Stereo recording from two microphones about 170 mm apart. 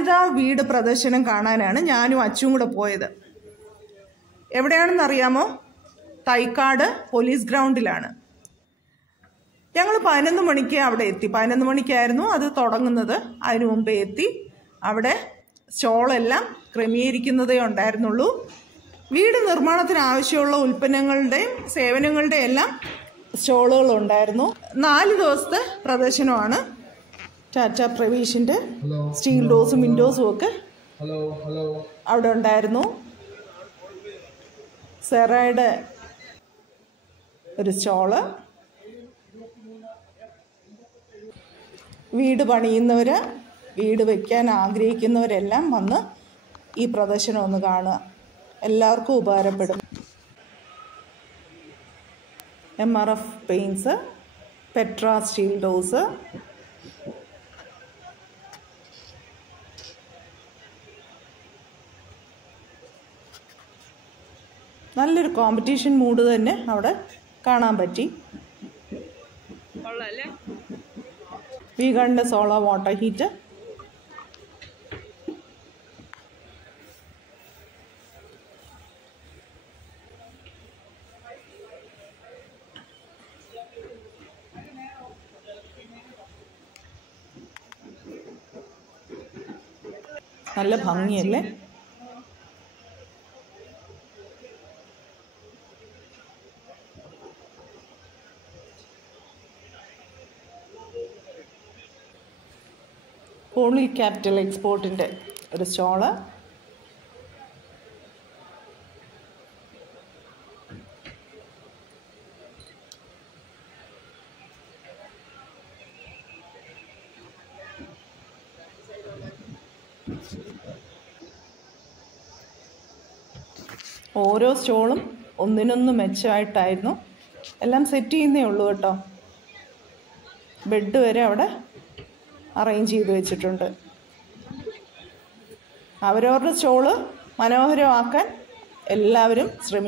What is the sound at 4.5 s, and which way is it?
A woman's voice, 15° right (ahead or behind).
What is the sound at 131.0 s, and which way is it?
A woman's voice, 90° right.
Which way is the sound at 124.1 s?
80° right.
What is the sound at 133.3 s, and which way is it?
Speech, 80° right.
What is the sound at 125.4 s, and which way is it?
A woman's voice, 90° right.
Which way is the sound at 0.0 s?
10° right (ahead or behind).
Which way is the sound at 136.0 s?
90° right.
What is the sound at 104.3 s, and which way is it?
Speech, 70° right (ahead or behind).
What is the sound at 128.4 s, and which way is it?
A woman's voice, 90° right.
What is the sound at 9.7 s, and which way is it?
A woman's voice, 15° right (ahead or behind).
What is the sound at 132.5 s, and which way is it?
A woman's voice, 65° right (ahead or behind).